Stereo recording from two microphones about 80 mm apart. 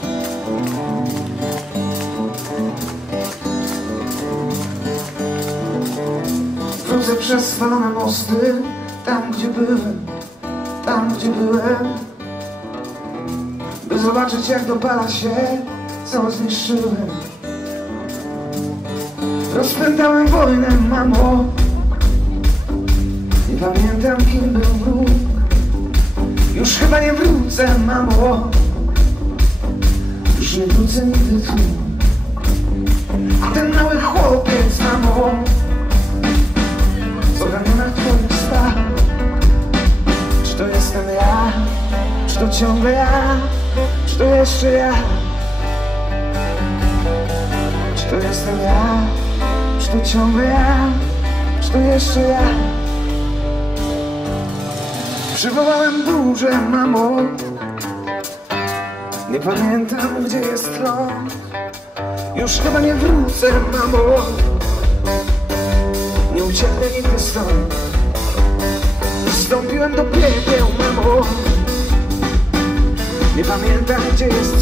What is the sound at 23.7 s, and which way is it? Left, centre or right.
Music, centre.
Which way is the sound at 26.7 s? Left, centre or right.
Centre.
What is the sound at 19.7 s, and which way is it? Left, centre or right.
Music, centre.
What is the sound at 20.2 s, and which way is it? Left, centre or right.
Music, centre.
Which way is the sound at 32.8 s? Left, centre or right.
Centre.